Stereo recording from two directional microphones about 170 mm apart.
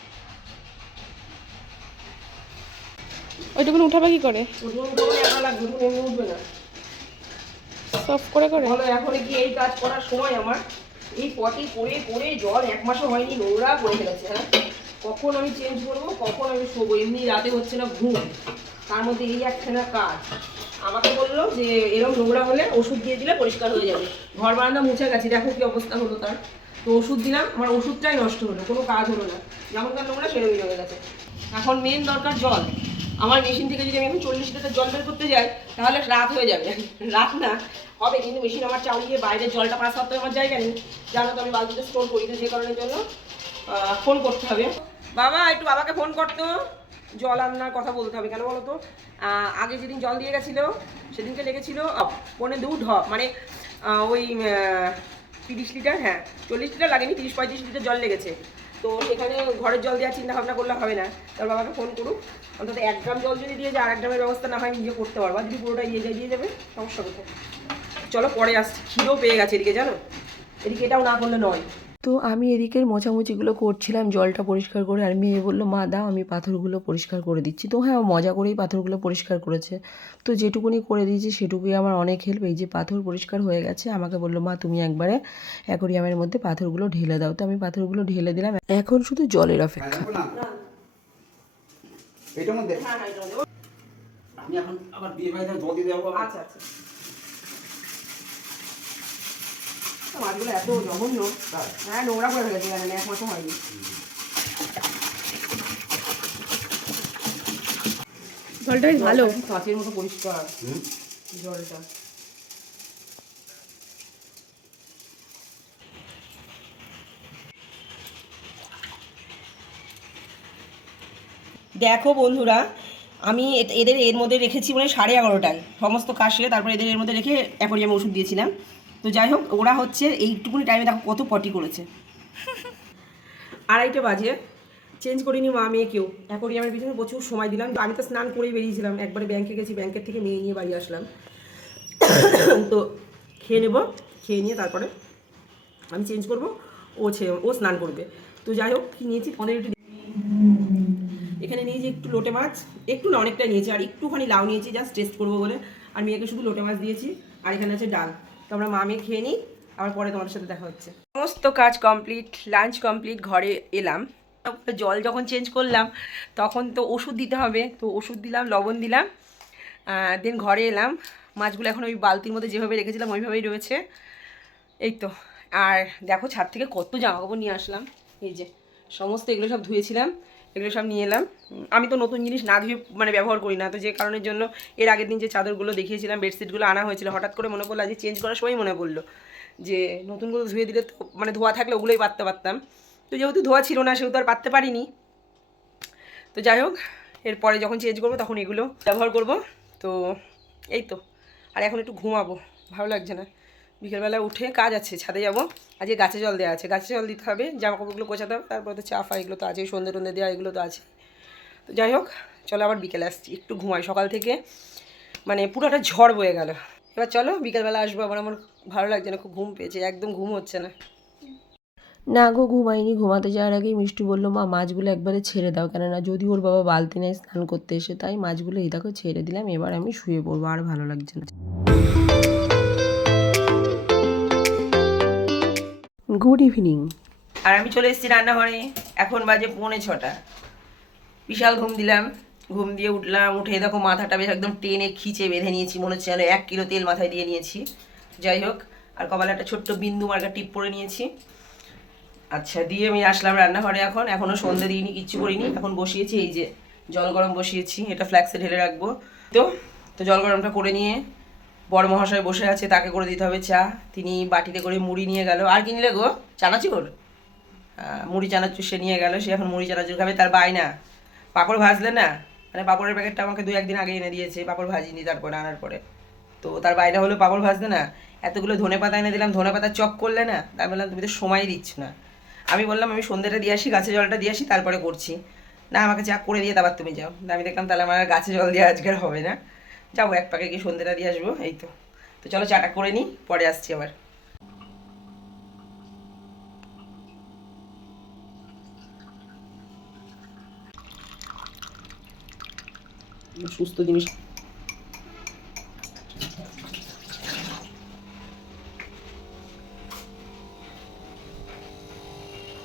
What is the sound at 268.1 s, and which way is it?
Speech, centre (ahead or behind).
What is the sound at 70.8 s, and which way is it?
Speech, 20° right (ahead or behind).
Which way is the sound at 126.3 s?
25° right (ahead or behind).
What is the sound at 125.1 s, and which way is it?
Speech, 10° right (ahead or behind).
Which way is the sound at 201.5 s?
Centre (ahead or behind).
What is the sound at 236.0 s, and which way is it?
Speech, 25° left (ahead or behind).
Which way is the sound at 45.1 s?
5° right (ahead or behind).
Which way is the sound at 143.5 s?
5° left (ahead or behind).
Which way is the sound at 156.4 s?
55° right (ahead or behind).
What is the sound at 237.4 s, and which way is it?
Speech, centre (ahead or behind).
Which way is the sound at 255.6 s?
25° left (ahead or behind).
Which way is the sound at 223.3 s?
25° left (ahead or behind).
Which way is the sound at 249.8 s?
Centre (ahead or behind).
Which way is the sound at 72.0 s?
15° left (ahead or behind).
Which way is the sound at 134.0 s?
5° left (ahead or behind).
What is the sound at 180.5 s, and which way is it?
Speech, 5° left (ahead or behind).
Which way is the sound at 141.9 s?
20° left (ahead or behind).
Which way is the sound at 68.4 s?
Centre (ahead or behind).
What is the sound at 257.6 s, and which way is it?
A man's voice, 5° right (ahead or behind).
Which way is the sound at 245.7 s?
5° right (ahead or behind).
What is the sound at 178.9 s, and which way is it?
Speech, 25° left (ahead or behind).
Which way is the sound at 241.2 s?
Centre (ahead or behind).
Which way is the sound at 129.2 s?
20° right (ahead or behind).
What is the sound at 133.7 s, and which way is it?
Speech, 5° left (ahead or behind).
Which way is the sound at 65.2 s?
10° right (ahead or behind).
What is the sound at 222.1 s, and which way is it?
A woman's voice, 25° left (ahead or behind).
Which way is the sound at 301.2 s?
25° right (ahead or behind).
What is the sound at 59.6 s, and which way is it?
A woman's voice, centre (ahead or behind).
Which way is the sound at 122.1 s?
35° right (ahead or behind).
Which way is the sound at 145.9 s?
10° left (ahead or behind).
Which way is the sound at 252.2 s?
Centre (ahead or behind).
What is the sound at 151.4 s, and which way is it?
A woman's voice, 35° right (ahead or behind).